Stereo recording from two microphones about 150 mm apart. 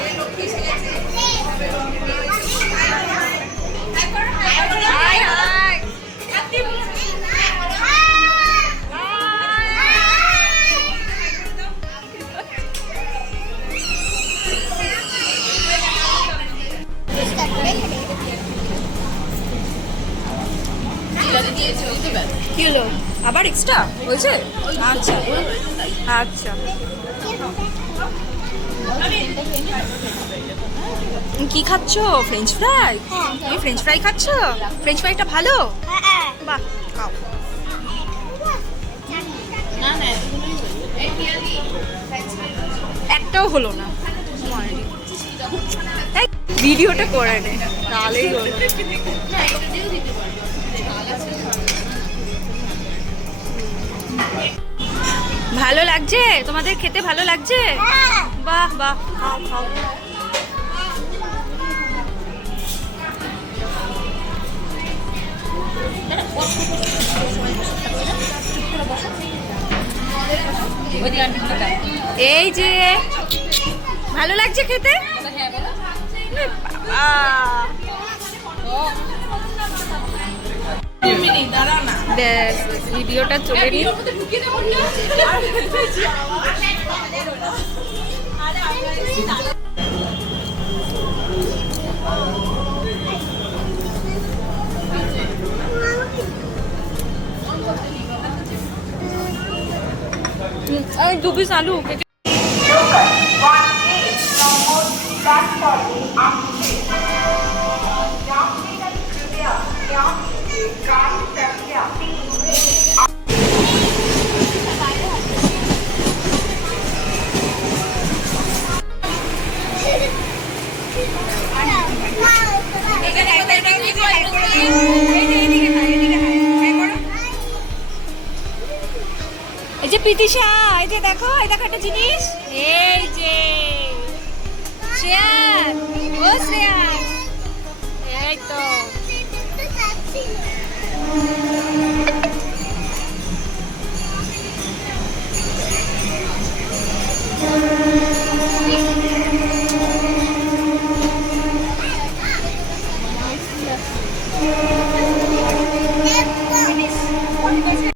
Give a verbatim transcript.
কি হলো আবার এক্সট্রা হয়েছে? আচ্ছা আচ্ছা কি খাচ্ছ? French fry? তুমি ফ্রেঞ্চ ফ্রাই খাচ্ছ? ফ্রেঞ্চ ফ্রাইটা ভালো? বাহ খাও। একটাও হলো না। ভিডিওটা করে নে তাহলেই হলো। ভালো লাগছে তোমাদের খেতে? ভালো লাগছে? বাহ বাহ খাও খাও। এই যে ভালো লাগছে খেতে? ব্যাস ভিডিওটা চলে নি। দু পিস আলু এই যে প্রীতিশা, এই যে দেখো, এই দেখো একটা জিনিস, এই যে শ্রেয়া, ও শ্রেয়া, এই তো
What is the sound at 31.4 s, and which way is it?
Speech, 35° left (ahead or behind).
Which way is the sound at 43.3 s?
5° left (ahead or behind).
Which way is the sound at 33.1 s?
15° left (ahead or behind).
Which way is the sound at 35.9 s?
10° left (ahead or behind).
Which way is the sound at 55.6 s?
Centre (ahead or behind).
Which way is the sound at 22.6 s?
55° left (ahead or behind).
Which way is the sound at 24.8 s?
45° left (ahead or behind).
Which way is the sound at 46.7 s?
5° left (ahead or behind).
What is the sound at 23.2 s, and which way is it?
Speech, 45° left (ahead or behind).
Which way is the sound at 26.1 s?
15° left (ahead or behind).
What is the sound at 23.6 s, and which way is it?
Speech, 30° left (ahead or behind).